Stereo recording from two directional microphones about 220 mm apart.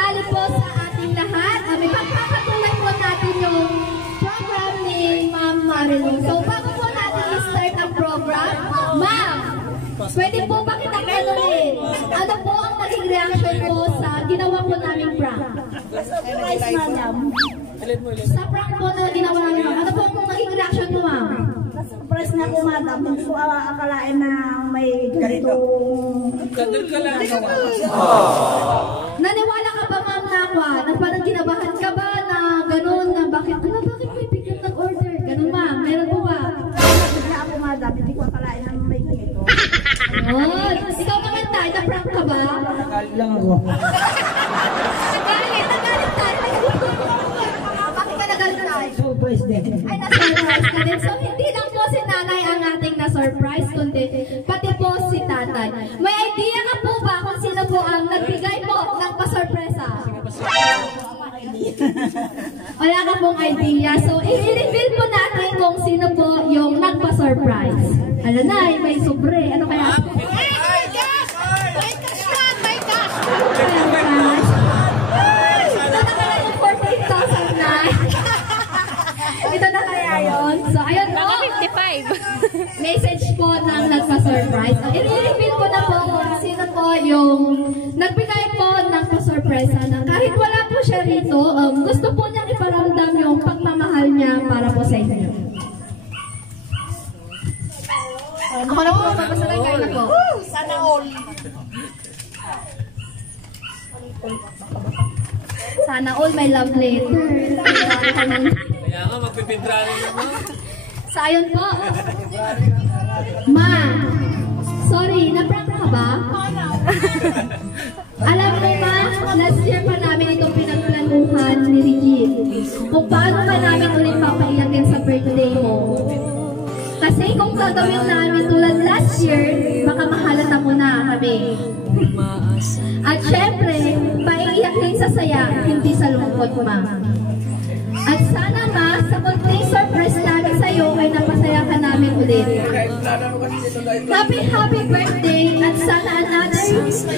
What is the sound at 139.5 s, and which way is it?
Music, centre (ahead or behind).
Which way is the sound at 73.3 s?
Centre (ahead or behind).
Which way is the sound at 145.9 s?
Centre (ahead or behind).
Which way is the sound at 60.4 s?
Centre (ahead or behind).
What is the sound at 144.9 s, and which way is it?
A woman's voice, 50° left (ahead or behind).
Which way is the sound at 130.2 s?
50° left (ahead or behind).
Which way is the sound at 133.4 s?
Centre (ahead or behind).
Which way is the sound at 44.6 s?
Centre (ahead or behind).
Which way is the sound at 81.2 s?
30° right (ahead or behind).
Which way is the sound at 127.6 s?
Centre (ahead or behind).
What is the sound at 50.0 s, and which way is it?
Speech, centre (ahead or behind).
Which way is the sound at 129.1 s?
Centre (ahead or behind).